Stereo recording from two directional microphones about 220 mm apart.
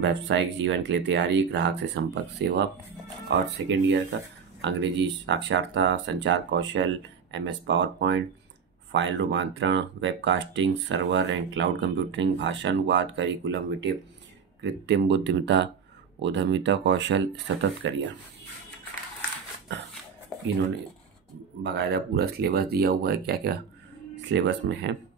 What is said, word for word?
व्यावसायिक जीवन के लिए तैयारी, ग्राहक से संपर्क सेवा और सेकेंड ईयर का अंग्रेजी साक्षरता, संचार कौशल, M S power point, file रूपांतरण, webcasting, server and cloud computing, भाषानुवाद, curriculum विटे, कृत्रिम बुद्धिमत्ता, उद्यमिता कौशल, सतत करियर। इन्होंने बाकायदा पूरा सिलेबस दिया हुआ है, क्या क्या सिलेबस में है।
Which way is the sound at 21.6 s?
50° right (ahead or behind).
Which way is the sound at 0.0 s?
55° right (ahead or behind).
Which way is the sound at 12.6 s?
55° right (ahead or behind).